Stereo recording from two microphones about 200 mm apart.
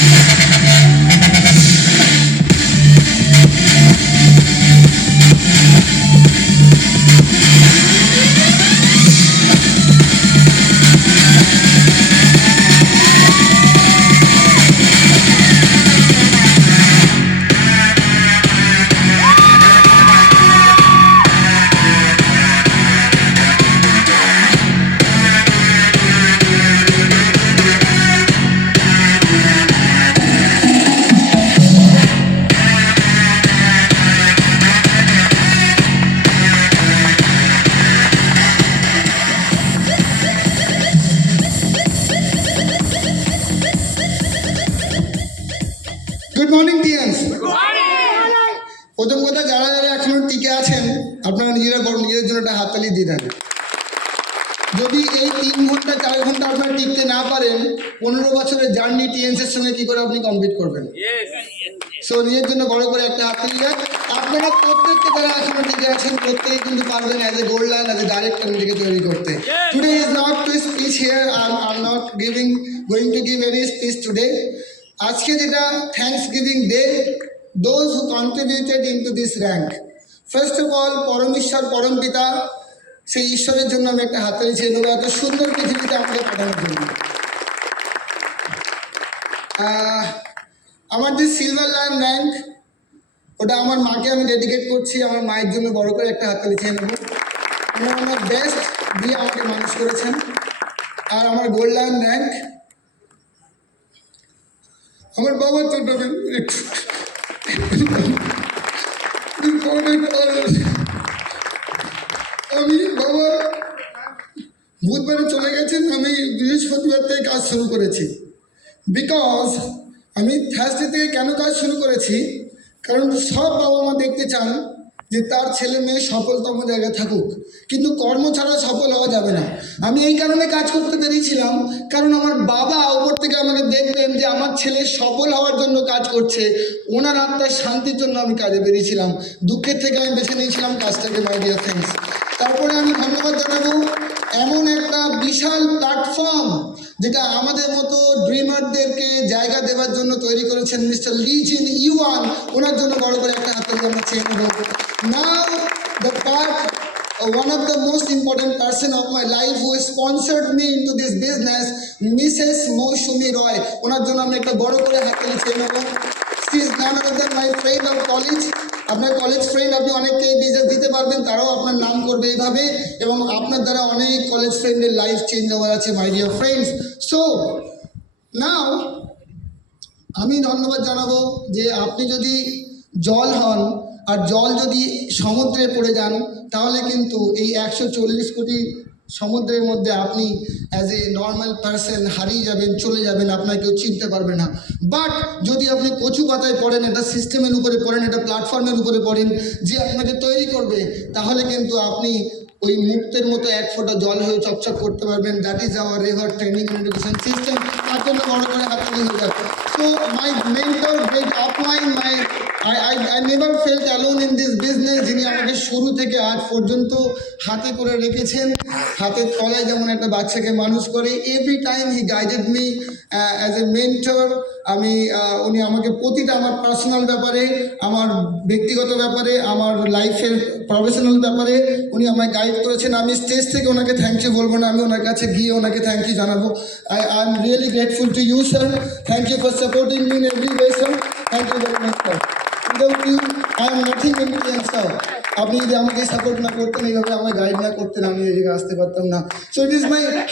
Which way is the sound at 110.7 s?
35° left (ahead or behind).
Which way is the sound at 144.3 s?
55° right (ahead or behind).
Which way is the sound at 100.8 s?
35° left (ahead or behind).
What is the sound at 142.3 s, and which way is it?
A man's voice, 55° right (ahead or behind).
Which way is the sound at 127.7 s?
55° right (ahead or behind).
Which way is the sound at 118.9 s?
55° right (ahead or behind).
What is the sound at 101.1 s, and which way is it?
A man's voice, 55° right (ahead or behind).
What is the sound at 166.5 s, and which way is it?
A man's voice, 55° right (ahead or behind).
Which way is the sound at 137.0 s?
55° right (ahead or behind).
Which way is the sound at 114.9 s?
55° right (ahead or behind).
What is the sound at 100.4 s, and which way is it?
Speech, 55° left (ahead or behind).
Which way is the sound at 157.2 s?
55° right (ahead or behind).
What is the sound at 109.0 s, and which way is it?
Applause, 55° left (ahead or behind).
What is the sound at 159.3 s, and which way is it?
A man's voice, 55° right (ahead or behind).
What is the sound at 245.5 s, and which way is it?
A man's voice, 35° right (ahead or behind).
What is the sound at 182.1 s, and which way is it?
Speech, 65° right (ahead or behind).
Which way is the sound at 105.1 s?
55° right (ahead or behind).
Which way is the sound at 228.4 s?
60° right (ahead or behind).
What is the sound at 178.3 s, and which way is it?
A man's voice, 65° right (ahead or behind).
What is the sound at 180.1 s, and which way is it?
A man's voice, 65° right (ahead or behind).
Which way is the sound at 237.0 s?
40° right (ahead or behind).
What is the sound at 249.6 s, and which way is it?
A man's voice, 35° right (ahead or behind).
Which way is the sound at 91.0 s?
55° right (ahead or behind).